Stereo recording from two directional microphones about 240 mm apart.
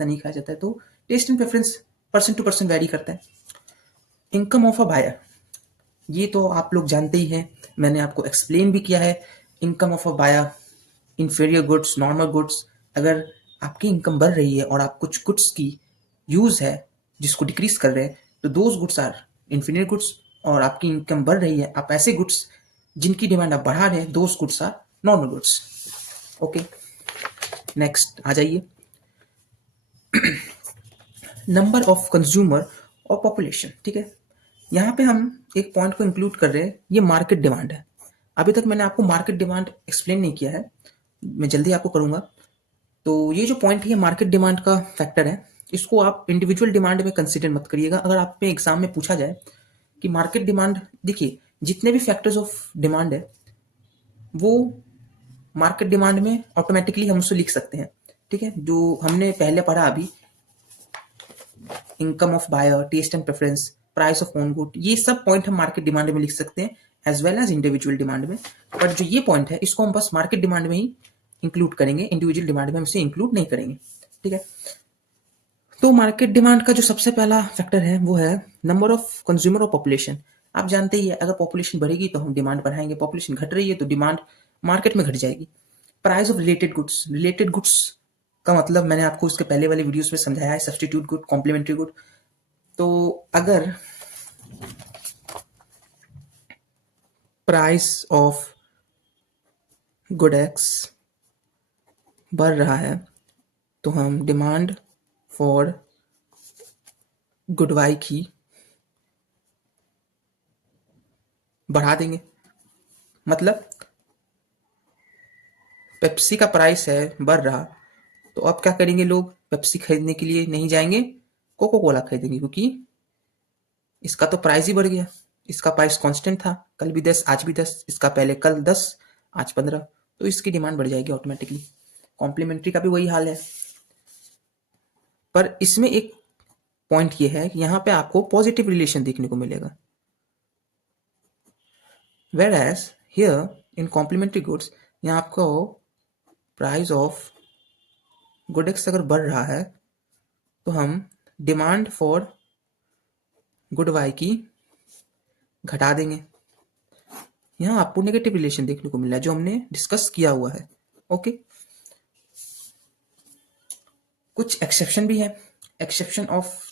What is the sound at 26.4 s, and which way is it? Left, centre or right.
Speech, right.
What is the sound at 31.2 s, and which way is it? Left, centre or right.
Speech, right.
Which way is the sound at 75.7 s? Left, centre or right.
Right.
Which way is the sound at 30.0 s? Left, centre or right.
Right.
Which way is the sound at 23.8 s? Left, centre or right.
Right.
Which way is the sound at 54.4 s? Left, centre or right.
Right.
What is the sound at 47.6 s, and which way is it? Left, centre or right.
Speech, right.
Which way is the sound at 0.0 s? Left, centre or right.
Right.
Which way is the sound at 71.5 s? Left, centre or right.
Right.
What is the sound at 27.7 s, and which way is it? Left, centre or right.
Speech, right.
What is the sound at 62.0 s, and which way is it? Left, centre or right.
Speech, right.